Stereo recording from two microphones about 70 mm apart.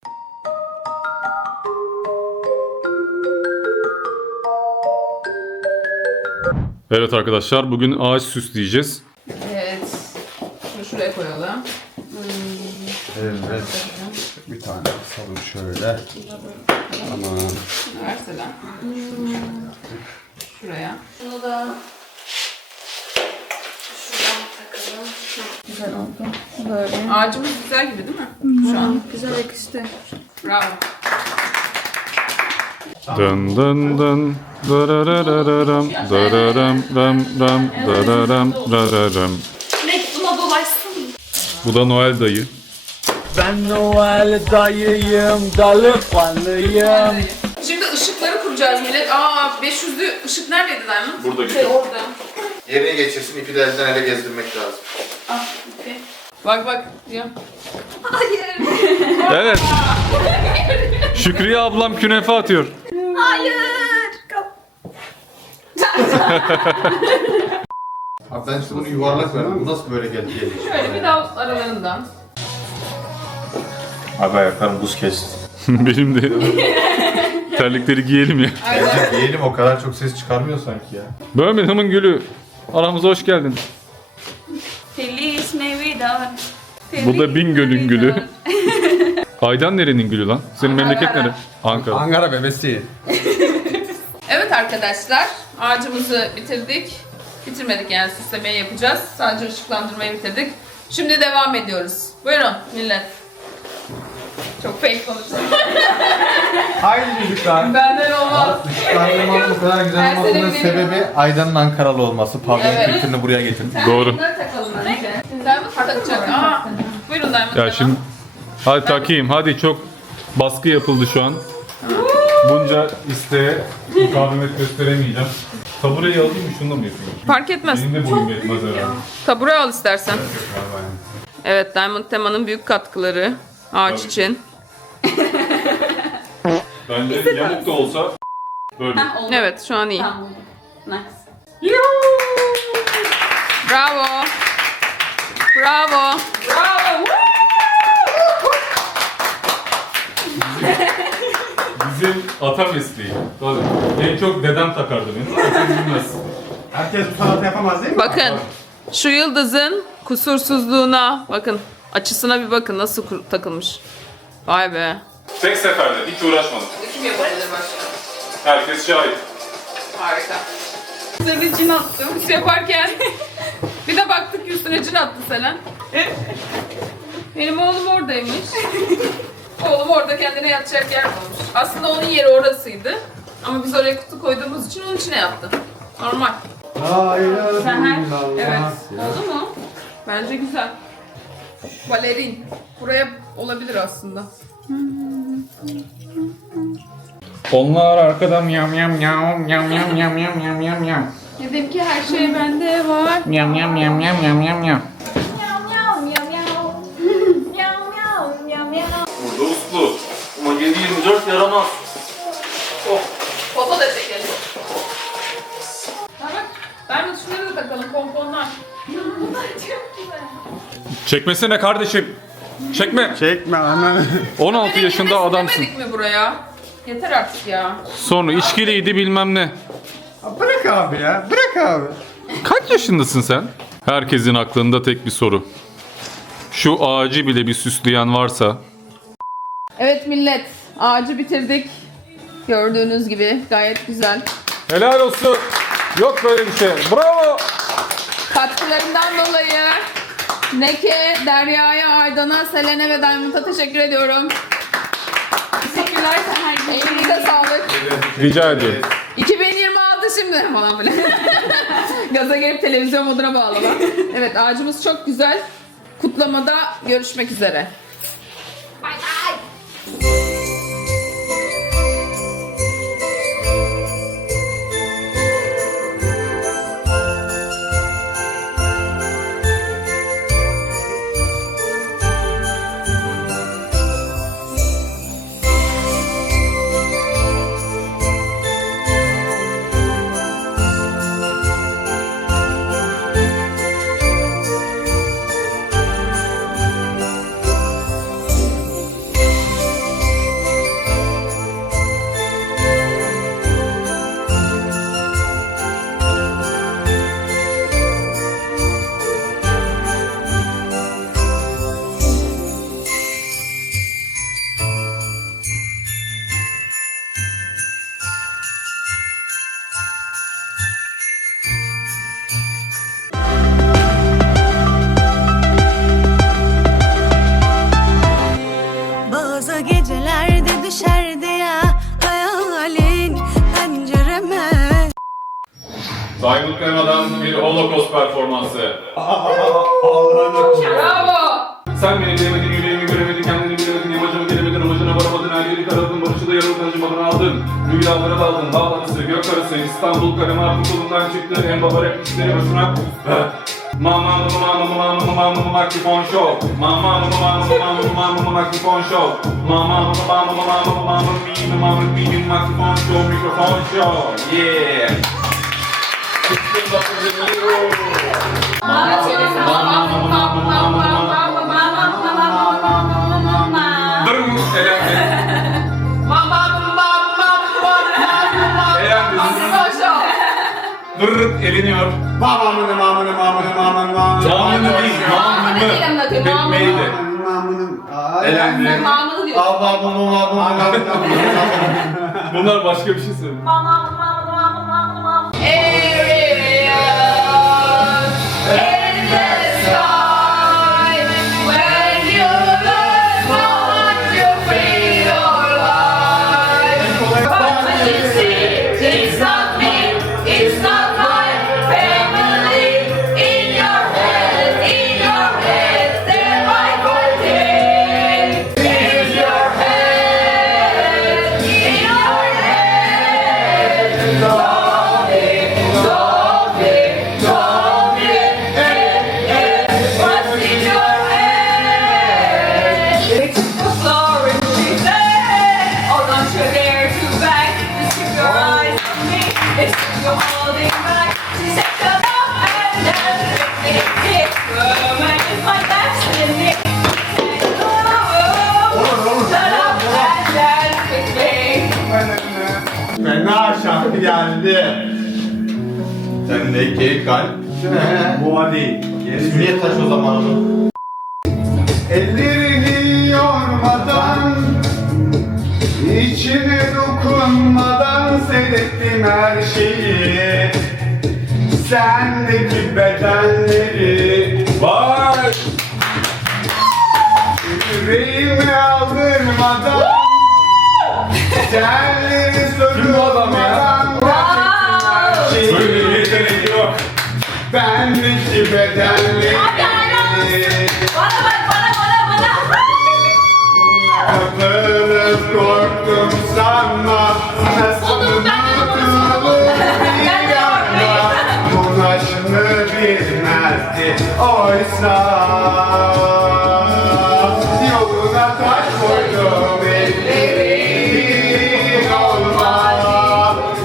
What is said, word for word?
Evet arkadaşlar, bugün ağaç süsleyeceğiz. Evet. Şunu şuraya koyalım. Evet. Bir tane salın şöyle. Tamam. Versene. Şuraya. Şunu da şuradan takalım. Güzel oldu. Böyle. Ağacımız güzel gibi değil mi? Hmm. Şu an güzel yakıştı. Bravo. Dın dın dın dararararam dararam ram ram dararam dararam. Ne buna dolaşsın. Bu da Noel dayı. Ben Noel dayıyım, dalı fanlıyım. Şimdi ışıkları kuracağız millet. Aa beş yüzlü ışık neredeydi Diamond? Burada gidiyor. Şey, orada. Yerine geçirsin, ipi de elden ele gezdirmek lazım. Ah ipi. Bak bak diyor. Hayır. Evet. Şükriye ablam künefe atıyor. Hayır. Abi ben size bunu yuvarlak verdim. Bu nasıl böyle geldi? Şöyle bir daha aralarından. Abi ayaklarım buz kesti. Benim de. Terlikleri giyelim ya. Bence giyelim, o kadar çok ses çıkarmıyor sanki ya. Birmingham'ın gülü. Aramıza hoş geldin. Feliz Navidad. Bu da Bingöl'ün gülü. Aydan nerenin gülü lan? Senin Ankara. Memleket nere? Ankara. Ankara bebesi. Evet arkadaşlar, ağacımızı bitirdik. Bitirmedik yani, süslemeyi yapacağız. Sadece ışıklandırmayı bitirdik. Şimdi devam ediyoruz. Buyurun millet. Çok fake konuşuyorum. Haydi çocuklar. Benden olmaz. Işıklandırmanın bu kadar güzel olmasının sebebi Aydan'ın Ankaralı olması. Pardon, evet. Kültürünü buraya getirdim. Doğru. Bunları takalım önce. Diamond takacak. Aa, buyurun Diamond. Ya şimdi, hadi takayım. Hadi, çok baskı yapıldı şu an. Bunca isteğe mukavemet gösteremeyeceğim. Tabureyi alayım mı? Şunu da mı yapayım? Fark etmez. Benim de boyum yetmez herhalde. Tabure al istersen. Evet, Diamond Tema'nın büyük katkıları ağaç tabii için. Bence yamuk da olsa böyle. Evet, şu an iyi. Tamam. Nice. Bravo. Bravo. Bravo. Bizim ata mesleği. En çok dedem takardı beni. Herkes bu sanatı yapamaz değil mi? Bakın, şu yıldızın kusursuzluğuna bakın. Açısına bir bakın nasıl takılmış. Vay be. Tek seferde, hiç uğraşmadım. Kim yapabilir başka? Herkes şahit. Harika. Üstüne cin attım. Biz yaparken bir de baktık ki üstüne cin attı Selen. Benim oğlum oradaymış. Oğlum orada kendine yatacak yer bulmuş. Aslında onun yeri orasıydı. Ama biz oraya kutu koyduğumuz için onun içine yattı. Normal. Evet. Oldu mu? Bence güzel. Balerin. Buraya olabilir aslında. Onlar arkadan yam yam yam yam yam yam yam yam yam yam. Dedim ki her şey bende var. Yam yam yam yam yam yam yam. Burada uslu. Ama yedi yirmi dört yaramaz. Oh. Foto da çekelim. Bak. Diamond şunları da takalım. Pomponlar. Bunlar çok güzel. Çekmesene kardeşim. Çekme. Çekme ana. on altı yaşında adamsın. Mi buraya? Yeter artık ya. Sonra içkiliydi bilmem ne. Bırak abi ya. Bırak abi. Kaç yaşındasın sen? Herkesin aklında tek bir soru. Şu ağacı bile bir süsleyen varsa. Evet millet. Ağacı bitirdik. Gördüğünüz gibi gayet güzel. Helal olsun. Yok böyle bir şey. Bravo. Katkılarından dolayı Neke, Derya'ya, Aydan'a, Selen'e ve Diamond'a teşekkür ediyorum. Teşekkürler. Elinize sağlık. Rica ediyorum. iki bin yirmi altı şimdi falan böyle. Gaza gelip televizyon moduna bağlama. Evet, ağacımız çok güzel. Kutlamada görüşmek üzere. Mày trai. Gecelerde düşerdi ya hayalin pencereme. Zaygut Mema'dan bir Holocaust performansı. Allah'ım. Bravo. Sen beni bilemedin, yüreğimi göremedin, kendini bilemedin, imajımı gelemedin, amacına varamadın, her yeri taradın, barışı da yarıldı, acımadın aldın. Rüyalara daldın, dağ arası, gök arası, İstanbul kalemi artık kolundan çıktı, en baba replikleri başına. Mama mama mama mama mama mama mikrofon show. Mama mama mama mama mama mama mikrofon show. Mama mama mama mama mama mama mama mikrofon show, mikrofon show. Yeah. Çıktım da kızım. Mama mama mama mama mama mama. Dım selam. Mama mama mama mama. Mikrofon show. Dur eliniyor. Mamamını mamını mamını mamını mamını mamını değil, mamını bitmeydi. Elendi. Mamını diyor. Mamını mamını mamını. Bunlar başka bir şey söylüyor. Mamını mamını mamını mamını mamını. Areas in the sky when you learn what you feel your life. But you see, it's not me, it's not my family. In your head, in your head, they're like one day. In your head, in your head. Zombie, zombie, zombie. What's in your head? It's the floor and she said, oh, don't you dare to back. Just keep your eyes on me. It's you're holding back. She said, shut up and then it hit her. Man, it's my destiny. Shut up and dance with me. Fena şarkı geldi. Sendeki kalp. Bu değil. Sünnet taş o zaman onu. Ellerini yormadan, içine dokunmadan seyrettim her şeyi. Sendeki bedenleri var. Yüreğimi aldırmadan, telleri sökülmadan her şeyi. Böyle yetenek yok. Bendeki bedenleri. Bana bak, bana bana bana. Kapılıp korktum sanma. Nasıl unutulur bir anda. Bunun aşkını bilmezdi oysa. Yoluna taş koydum elleri olma.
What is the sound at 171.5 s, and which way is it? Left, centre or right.
Speech, right.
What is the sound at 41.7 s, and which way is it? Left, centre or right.
Music, centre.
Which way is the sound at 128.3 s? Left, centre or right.
Centre.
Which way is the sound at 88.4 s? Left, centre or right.
Centre.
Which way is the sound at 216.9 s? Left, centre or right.
Left.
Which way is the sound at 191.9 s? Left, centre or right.
Right.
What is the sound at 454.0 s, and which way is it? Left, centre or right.
A man's voice, centre.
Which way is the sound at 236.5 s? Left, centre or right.
Centre.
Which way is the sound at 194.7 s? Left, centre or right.
Right.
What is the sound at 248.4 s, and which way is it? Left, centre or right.
Speech, left.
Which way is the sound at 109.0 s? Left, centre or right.
Left.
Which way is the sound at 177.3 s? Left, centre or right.
Left.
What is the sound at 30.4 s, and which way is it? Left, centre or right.
Speech, left.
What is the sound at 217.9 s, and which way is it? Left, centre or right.
A woman's voice, left.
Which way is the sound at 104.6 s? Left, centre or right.
Left.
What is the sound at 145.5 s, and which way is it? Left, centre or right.
A woman's voice, centre.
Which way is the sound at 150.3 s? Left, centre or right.
Right.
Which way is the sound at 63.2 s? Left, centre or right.
Centre.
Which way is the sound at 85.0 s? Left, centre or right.
Centre.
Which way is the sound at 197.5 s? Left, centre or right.
Centre.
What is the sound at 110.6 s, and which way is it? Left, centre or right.
A man's voice, centre.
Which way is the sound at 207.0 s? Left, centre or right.
Left.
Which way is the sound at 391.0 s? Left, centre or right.
Right.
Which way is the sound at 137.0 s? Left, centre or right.
Left.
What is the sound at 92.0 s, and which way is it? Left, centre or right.
Speech, left.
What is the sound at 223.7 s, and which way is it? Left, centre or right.
Speech, left.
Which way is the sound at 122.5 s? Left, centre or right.
Right.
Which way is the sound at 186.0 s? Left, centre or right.
Centre.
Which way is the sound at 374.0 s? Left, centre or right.
Centre.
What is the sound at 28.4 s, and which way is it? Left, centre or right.
A woman's voice, left.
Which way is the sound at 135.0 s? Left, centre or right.
Left.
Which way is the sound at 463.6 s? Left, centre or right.
Centre.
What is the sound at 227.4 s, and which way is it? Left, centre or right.
Singing, centre.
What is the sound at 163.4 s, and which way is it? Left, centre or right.
A woman's voice, centre.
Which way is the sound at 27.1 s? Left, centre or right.
Left.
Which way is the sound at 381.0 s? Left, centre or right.
Centre.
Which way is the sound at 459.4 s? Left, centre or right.
Centre.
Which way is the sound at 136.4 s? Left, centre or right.
Centre.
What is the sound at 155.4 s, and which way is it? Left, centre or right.
Speech, centre.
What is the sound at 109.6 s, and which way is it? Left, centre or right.
A woman's voice, centre.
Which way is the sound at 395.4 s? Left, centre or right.
Centre.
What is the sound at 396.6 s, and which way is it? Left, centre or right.
Music, centre.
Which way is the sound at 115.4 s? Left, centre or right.
Centre.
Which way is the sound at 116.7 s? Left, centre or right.
Centre.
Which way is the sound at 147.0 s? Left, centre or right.
Centre.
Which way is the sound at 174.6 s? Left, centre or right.
Left.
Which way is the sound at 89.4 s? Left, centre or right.
Centre.